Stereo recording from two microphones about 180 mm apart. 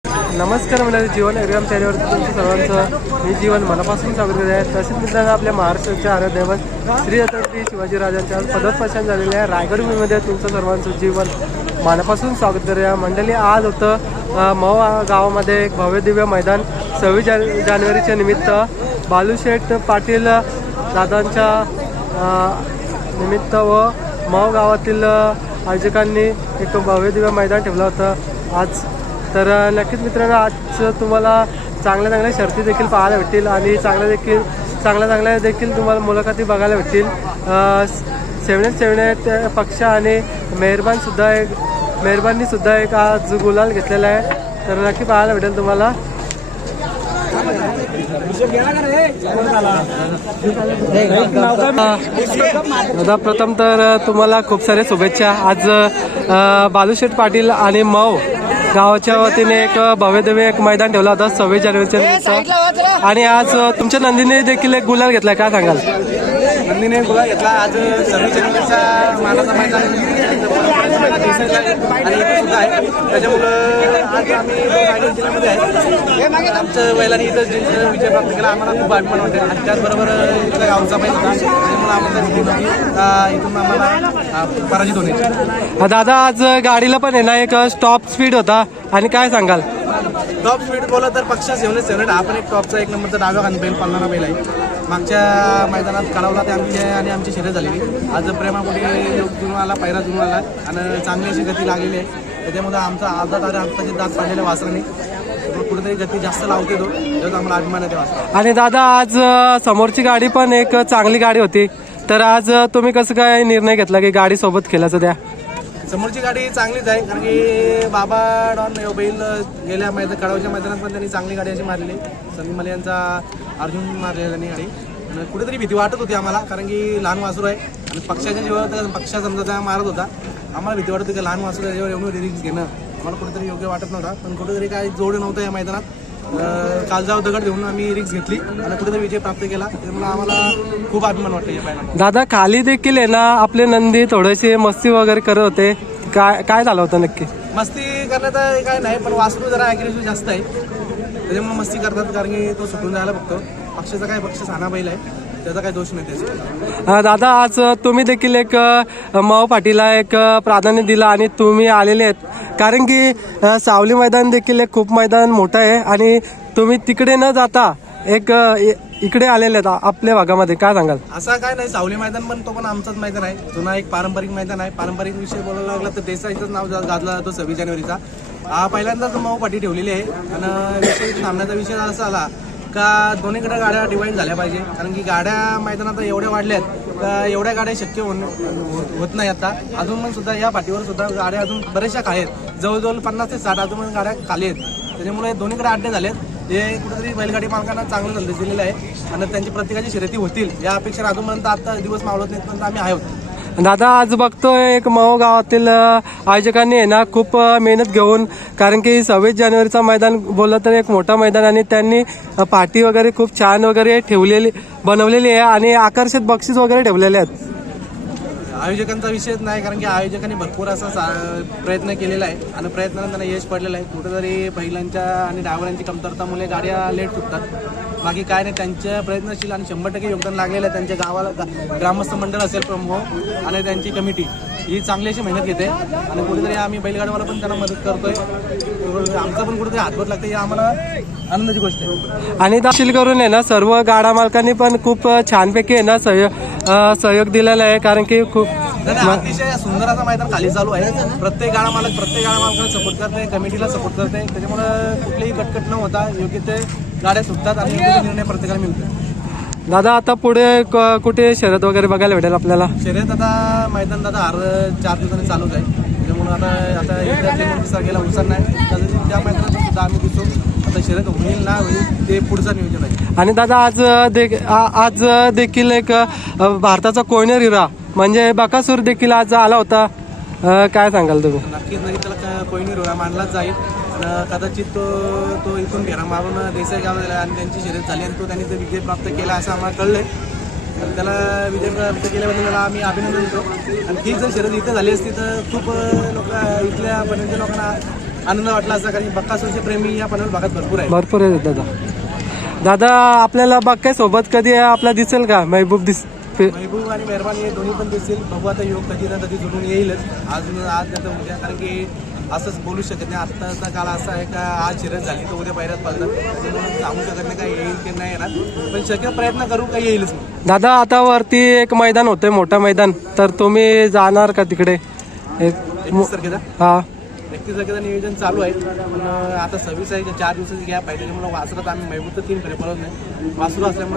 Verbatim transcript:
नमस्कार मंडळी, जीवन ॲग्रोम चॅनलवरती तुमचं सर्वांचं मी जीवन मनापासून स्वागत करत आहे. तसेच मित्रांनो, आपल्या महाराष्ट्राचे आराध्यदैवत श्री छत्रपती शिवाजीराजांच्या पदस्पर्शन झालेल्या रायगड भूमीमध्ये तुमचं सर्वांचं जीवन मनापासून स्वागत करूया. मंडळी, आज होतं मऊ गावामध्ये एक भव्य दिव्य मैदान. सव्वीस जानेवारीच्या निमित्त बालूशेठ पाटील दादांच्या निमित्त व मऊ गावातील आयोजकांनी एक भव्य दिव्य मैदान ठेवलं होतं आज. तर नक्कीच मित्रांनो, आज तुम्हाला चांगल्या चांगल्या शर्ती देखील पाहायला भेटतील आणि चांगल्या देखील चांगल्या चांगल्या देखील तुम्हाला मुलाखती बघायला भेटतील. सेवण्यात सेवण्यात पक्ष आणि मेहरबानसुद्धा एक मेहरबानीसुद्धा एक आज गुलाल घेतलेला आहे. तर नक्की पाहायला भेटेल तुम्हाला. दादा, प्रथम तर तुम्हाला खूप साऱ्या शुभेच्छा. आज बालूशेठ पाटील आणि मऊ गावाच्या वतीने एक भव्य दिव्य एक मैदान ठेवला होता सव्वीस जानेवारीच्या दिवशी, आणि आज तुमच्या नंदीने देखील एक गुलाल घेतलाय. काय सांगाल? नंदीने गुलाल घेतला आज सव्वीस जानेवारीचा मानाचा मैदान त्याच्यामुळं आज आम्ही रायगड जिल्ह्यामध्ये आहे. आमचं बैलांनी इथं विजय प्राप्त केला, आम्हाला खूप अभिमान वाटते. आणि त्याचबरोबर इथं गावचा बैल होता, त्यामुळे आम्हाला इथून आम्हाला पराजित होण्याची. दादा, आज गाडीला पण आहे ना एक टॉप स्पीड होता, आणि काय सांगाल? टॉप स्पीड बोला तर पक्षा सेव्हन सेव्हन हा पण एक टॉपचा एक नंबरचा डाव्या खान बैल पालणारा बैल आहे. मागच्या मैदानात काढवला ते आमची आणि आमची शर्यत झालेली. आज प्रेमापोटी जुळून आला, पैरा जुळून आला आणि चांगली अशी गती लागलेली आहे. त्याच्यामध्ये आमचा अर्धा तारे आमचा दात पाडलेल्या वासराने कुठेतरी गती जास्त लावते तो, त्याचा आम्हाला अभिमान आहे वासरा. आणि दादा, आज समोरची गाडी पण एक चांगली गाडी होती, तर आज तुम्ही कसं काय निर्णय घेतला की गाडी सोबत खेळायचं? द्या समोरची गाडी चांगलीच आहे, कारण की बाबा डॉन बैल गेल्या मैदान काढावच्या मैदानात पण त्यांनी चांगली गाडी अशी मारलेली. संदीप मले यांचा अर्जुन मारलेला त्यांनी गाडी. आणि कुठेतरी भीती वाटत होती आम्हाला, कारण की लहान वासरू आहे आणि पक्षाच्या जेव्हा पक्षा समजा मारत होता, आम्हाला भीती वाटत होती की लहान वासरू जेव्हा एवढं रिस्क घेणं आम्हाला कुठेतरी योग्य वाटत नव्हता. पण कुठेतरी काय जोड नव्हतं या मैदानात. कालजाव दगड घेऊन आम्ही रिक्स घेतली आणि कुठेतरी विजय प्राप्त केला, त्यामुळे आम्हाला खूप अभिमान वाटतं या बैलाला. दादा, खाली देखील आहे ना आपले नंदी थोडेसे मस्ती वगैरे करत होते, काय काय झालं होतं नक्की? मस्ती करण्याचं काय नाही, पण वासरू जरा ॲग्रेसिव्ह जास्त आहे, त्याच्यामुळे मस्ती करतात, कारण की तो सुटून जायला बघतो. पक्षाचा काय पक्ष साना बैल आहे, त्याचा काही दोष नाही त्याचा. दादा, आज तुम्ही देखील एक मऊ पाटीला एक प्राधान्य दिला आणि तुम्ही आलेले आहेत, कारण की सावली मैदान देखील एक खूप मैदान मोठं आहे आणि तुम्ही तिकडे न जाता एक इकडे आलेले आहेत आपल्या भागामध्ये. काय सांगाल? असं काय नाही, सावली मैदान पण तो पण आमचंच मैदान आहे. जुना एक पारंपरिक मैदान आहे. पारंपरिक विषय बोलायला लागला तर देसाईचंच नाव गाजला जातो सव्वीस जानेवारीचा. पहिल्यांदाच मऊ पाठी ठेवलेली आहे आणि विषय सामन्याचा विषय असा आला का दोन्हीकडे गाड्या डिवाइड झाल्या पाहिजे, कारण की गाड्या मैदानात एवढ्या वाढल्यात का एवढ्या गाड्या शक्य होत नाही आता. अजून पण सुद्धा या पाठीवर सुद्धा गाड्या अजून बऱ्याचशा खाली आहेत, जवळजवळ पन्नास ते साठ अजून गाड्या खाली आहेत. त्याच्यामुळे दोन्हीकडे अड्डे झालेत, हे कुठेतरी बैलगाडी मालकांना चांगलं संदेश दिलेला आहे आणि त्यांची प्रत्येकाची शर्यती होतील या अपेक्षा अजूनपर्यंत आता दिवस मावळत नाहीत पण आम्ही आहोत. दादा आज बघतोय एक माऊ गावातील आयोजकांनी आहे ना खूप मेहनत घेऊन, कारण की सव्वीस जानेवारीचा मैदान बोललं तर एक मोठा मैदान आणि त्यांनी पाठी वगैरे खूप छान वगैरे ठेवलेली बनवलेली आहे आणि आकर्षक बक्षीस वगैरे ठेवलेले आहेत. आयोजकांचा विषयच नाही, कारण की आयोजकांनी भरपूर असा प्रयत्न केलेला आहे आणि प्रयत्नाने त्यांना यश पडलेलं आहे. कुठेतरी बैलांच्या आणि ड्रायव्हरांची कमतरतामुळे गाड्या लेट सुटतात, बाकी काय नाही. त्यांच्या प्रयत्नशील आणि शंभर टक्के योगदान लागलेलं आहे. त्यांच्या गावाला ग्रामस्थ मंडळ असेल प्रमुख आणि त्यांची कमिटी ही चांगली अशी मेहनत घेते आणि कुठेतरी आम्ही बैलगाडीवाला पण त्यांना मदत करतोय. आमचा पण कुठेतरी हातभार लागतं, ही आम्हाला आनंदाची गोष्ट आहे. आणि दाखील करून आहे ना सर्व गाडा मालकांनी पण खूप छानपैकी आहे ना सहयोग सहयोग दिलेला आहे, कारण की खूप अतिशय सुंदर असा मैदान खाली चालू आहे. प्रत्येक गाडा मालक प्रत्येक गाडा मालकाला सपोर्ट करते, कमिटीला सपोर्ट करते, त्याच्यामुळे कुठलीही कटकट न होता योग्य ते गाड्या सुटतात आणि योग्य निर्णय प्रत्येकाला मिळतो. दादा आता पुढे कुठे शर्यत वगैरे बघायला भेटेल आपल्याला? शर्यत आता मैदान दादा हर चार दिवसांनी चालूच आहे, त्याच्यामुळे आता आता एकदा गेला उचल नाही त्या मैदानात सुद्धा आम्ही दिसतो. आता शर्यत होईल ना होईल ते पुढचं नियोजन आहे. आणि दादा आज दे आज देखील एक भारताचा कोयनर हिरा म्हणजे बकासूर देखील आज आला होता, काय सांगाल तुम्ही? नक्कीच नाही, त्याला कोयनर हिरा मानलाच जाईल. कदाचित तो तो इथून घेरा मारून देसाई गाव झाला आणि त्यांची शर्यत झाली आणि तो त्यांनी ते विजय प्राप्त केला असं आम्हाला कळलंय. त्याला विजय प्राप्त केल्याबद्दल त्याला आम्ही अभिनंदन देतो. आणि ही जर शर्यत इथं झाली असती तर खूप लोक इथल्या पनवेलच्या लोकांना आनंद वाटला असता, कारण बक्कासूरचे प्रेमी या पनवेल भागात भरपूर आहे भरपूर आहेत. दादा दादा आपल्याला बक्का सोबत कधी आपला दिसेल का? महबूब दिस महबूब आणि मेहरबानी हे दोन्ही पण दिसतील. बघू आता योग कधी ना कधी जुळून येईलच, आज आज नाही तर उद्या, कारण की असंच बोलू शकत नाही. आत्ताचा काळ असा आहे का आज शर्यत झाली तर उद्या पायऱ्यात पालतात, त्याच्यामुळे सांगू शकत नाही काय येईल की नाही येणार, पण शक्य प्रयत्न करू काही येईलच. दादा आता वरती एक मैदान होतंय मोठं मैदान, तर तुम्ही जाणार का तिकडे? एकतीस तारखेचा हा एकतीस तारखेचं नियोजन चालू आहे, पण आता सव्वीस आहे चार दिवसाची गॅप आहे, त्याच्यामुळे वासरात आम्ही महबूब तर तीन फेरे पळत नाही, वासरू असल्यामुळे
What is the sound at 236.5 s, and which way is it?
A man's voice, centre (ahead or behind).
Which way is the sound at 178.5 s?
Centre (ahead or behind).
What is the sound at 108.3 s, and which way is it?
Speech, 10° right (ahead or behind).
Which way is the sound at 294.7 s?
Centre (ahead or behind).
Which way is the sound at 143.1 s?
10° right (ahead or behind).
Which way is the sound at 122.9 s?
5° right (ahead or behind).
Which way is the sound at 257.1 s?
Centre (ahead or behind).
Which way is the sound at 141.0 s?
Centre (ahead or behind).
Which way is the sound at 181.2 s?
Centre (ahead or behind).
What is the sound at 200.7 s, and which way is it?
A man's voice, centre (ahead or behind).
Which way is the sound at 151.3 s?
Centre (ahead or behind).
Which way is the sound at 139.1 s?
Centre (ahead or behind).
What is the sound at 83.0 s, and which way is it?
Speech, centre (ahead or behind).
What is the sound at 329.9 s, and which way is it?
A man's voice, 10° right (ahead or behind).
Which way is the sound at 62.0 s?
25° right (ahead or behind).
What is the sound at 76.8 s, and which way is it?
Speech, centre (ahead or behind).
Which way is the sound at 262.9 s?
Centre (ahead or behind).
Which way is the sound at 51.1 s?
20° left (ahead or behind).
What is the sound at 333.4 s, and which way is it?
A man's voice, 5° right (ahead or behind).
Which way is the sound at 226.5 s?
5° right (ahead or behind).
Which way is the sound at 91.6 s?
5° right (ahead or behind).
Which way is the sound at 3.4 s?
5° right (ahead or behind).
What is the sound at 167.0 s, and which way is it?
Speech, 10° right (ahead or behind).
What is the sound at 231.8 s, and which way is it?
A man's voice, centre (ahead or behind).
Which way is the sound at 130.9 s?
Centre (ahead or behind).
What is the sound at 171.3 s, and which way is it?
A man's voice, centre (ahead or behind).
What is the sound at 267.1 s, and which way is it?
Speech, 20° left (ahead or behind).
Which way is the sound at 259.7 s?
10° right (ahead or behind).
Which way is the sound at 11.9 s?
5° right (ahead or behind).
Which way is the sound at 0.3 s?
5° left (ahead or behind).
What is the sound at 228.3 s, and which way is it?
A man's voice, centre (ahead or behind).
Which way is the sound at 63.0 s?
5° right (ahead or behind).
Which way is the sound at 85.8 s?
10° right (ahead or behind).